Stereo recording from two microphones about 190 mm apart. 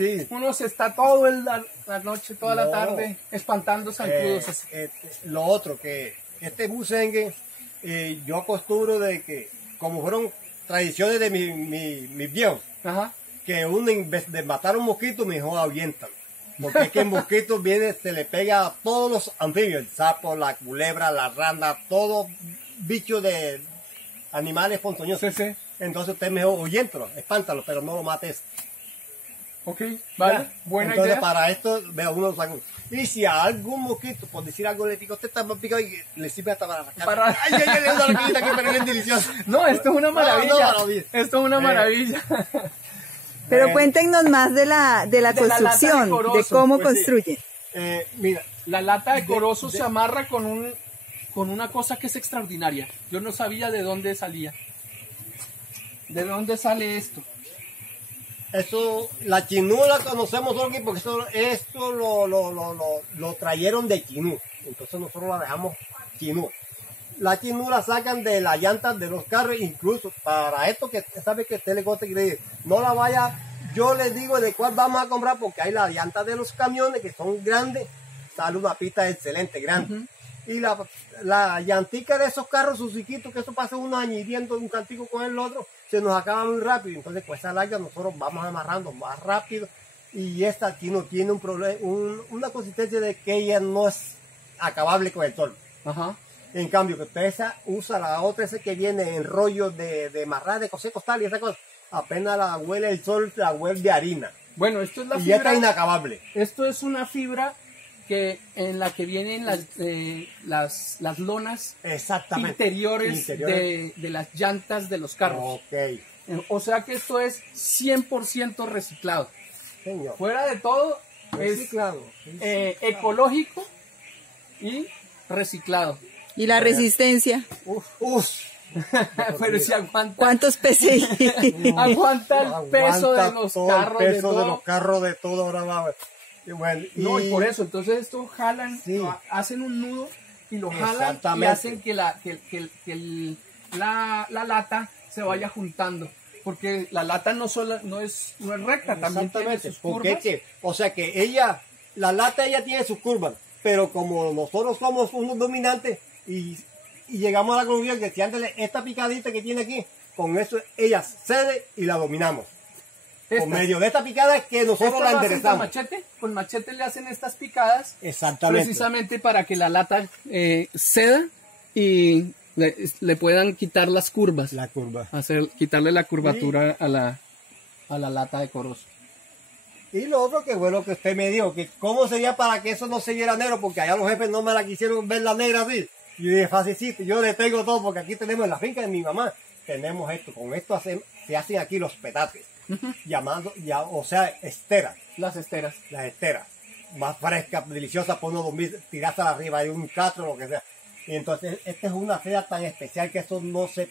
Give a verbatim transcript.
Sí. Uno se está todo el, la, la noche, toda no, la tarde, espantando zancudos. Eh, este, lo otro, que este bucengue, eh, yo acostumbro de que, como fueron tradiciones de mis mi, mi viejos, Ajá. que uno en vez de matar un mosquito, mejor avientan. Porque es que el mosquito viene, se le pega a todos los anfibios, el sapo, la culebra, la rana, todo bicho de animales ponzoñosos. Sí, sí. Entonces usted mejor ahuyéntalo, espántalo, pero no lo mates. Ok, vale, ya. Buena Entonces, idea. Entonces para esto, veo uno saca. Y si a algún mosquito, por decir algo, le digo, usted está picado y le sirve hasta para la cara. Para... Ay, ay, ay, una arquita que pero bien deliciosa. No, esto es una maravilla. No, no, maravilla. Esto es una eh. maravilla. Pero eh. cuéntenos más de la, de la de construcción, la de, de cómo pues construyen. Sí. Eh, mira, la lata de corozo de, de... se amarra con, un, con una cosa que es extraordinaria. Yo no sabía de dónde salía. ¿De dónde sale esto? Eso, la chinú la conocemos solo aquí porque esto, esto lo, lo, lo, lo, lo trajeron de chinú. Entonces nosotros la dejamos chinú. La chinú la sacan de las llantas de los carros, incluso para esto que sabe que usted le gusta que no la vaya, yo les digo de cuál vamos a comprar porque hay las llantas de los camiones que son grandes, sale una pista excelente, grande. Uh-huh. Y la, la llantica de esos carros, sus chiquitos, que eso pasa unos años hiriendo un cantico con el otro, se nos acaba muy rápido. Entonces con esa larga nosotros vamos amarrando más rápido. Y esta aquí no tiene un problema, un, una consistencia de que ella no es acabable con el sol. Ajá. En cambio, que usted esa usa la otra, ese que viene en rollo de, de amarrar, de coser costal y esa cosa, apenas la huele el sol, la vuelve harina. Bueno, esto es la y fibra. Y esta es inacabable. Esto es una fibra que en la que vienen las, eh, las, las lonas interiores, interiores. De, de las llantas de los carros. Okay. O sea que esto es cien por ciento reciclado. Señor. Fuera de todo, reciclado. Es eh, ecológico y reciclado. ¿Y la resistencia? Uf, uf. Pero si aguanta. ¿Cuántos P C I? Aguanta el peso aguanta de los todo carros. El peso de, todo. de los carros de todo ahora va. Y bueno, y... No, y por eso, entonces esto jalan, sí. hacen un nudo y lo jalan y hacen que la, que, que, que el, la, la lata se vaya juntando. Porque la lata no solo no es, no es recta, también tiene sus curvas. Que, o sea que ella, la lata ella tiene sus curvas, pero como nosotros somos unos dominantes y, y llegamos a la conclusión que si antes esta picadita que tiene aquí, con eso ella cede y la dominamos. Estas. Por medio de esta picada es que nosotros la enderezamos. Con machete, con machete le hacen estas picadas. Exactamente. Precisamente para que la lata eh, ceda y le, le puedan quitar las curvas. La curva. Hacer, quitarle la curvatura y, a, la, a la lata de corozo. Y lo otro que fue lo que usted me dijo, que cómo sería para que eso no se viera negro, porque allá los jefes no me la quisieron ver la negra así. Y yo dije, facilito, yo le tengo todo, porque aquí tenemos en la finca de mi mamá, tenemos esto, con esto hacen, se hacen aquí los petates. Uh-huh. Llamando, ya, o sea, esteras. Las esteras. Las esteras. Más frescas, deliciosas, por uno dormir, tirarse arriba de un castro, lo que sea. Y entonces, esta es una seda tan especial que eso no se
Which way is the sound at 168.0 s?
30° right (ahead or behind).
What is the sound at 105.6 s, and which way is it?
Speech, 10° right (ahead or behind).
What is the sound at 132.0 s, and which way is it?
Speech, 15° left (ahead or behind).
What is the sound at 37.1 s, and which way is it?
Speech, 20° left (ahead or behind).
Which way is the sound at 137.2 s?
15° left (ahead or behind).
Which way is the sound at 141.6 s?
20° left (ahead or behind).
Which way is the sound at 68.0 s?
15° right (ahead or behind).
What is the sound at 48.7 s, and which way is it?
Speech, 15° left (ahead or behind).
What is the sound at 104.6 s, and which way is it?
Speech, 15° left (ahead or behind).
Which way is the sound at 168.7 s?
30° left (ahead or behind).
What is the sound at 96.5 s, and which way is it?
Speech, 15° right (ahead or behind).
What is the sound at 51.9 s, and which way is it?
Speech, 30° left (ahead or behind).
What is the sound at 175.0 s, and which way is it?
Speech, 50° left (ahead or behind).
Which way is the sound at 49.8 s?
Centre (ahead or behind).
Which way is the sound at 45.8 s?
15° right (ahead or behind).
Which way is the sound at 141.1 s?
10° right (ahead or behind).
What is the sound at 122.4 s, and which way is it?
Speech, 15° left (ahead or behind).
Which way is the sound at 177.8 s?
40° left (ahead or behind).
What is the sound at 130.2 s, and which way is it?
Speech, 30° right (ahead or behind).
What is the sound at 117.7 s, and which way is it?
Speech, 15° left (ahead or behind).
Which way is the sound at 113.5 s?
15° left (ahead or behind).